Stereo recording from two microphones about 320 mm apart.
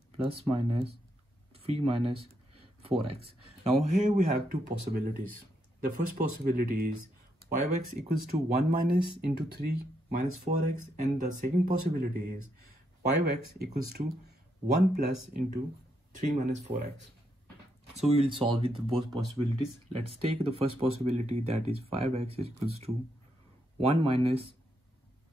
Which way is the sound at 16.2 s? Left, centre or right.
Right.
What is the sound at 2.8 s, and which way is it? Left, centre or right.
Speech, centre.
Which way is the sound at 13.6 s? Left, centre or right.
Right.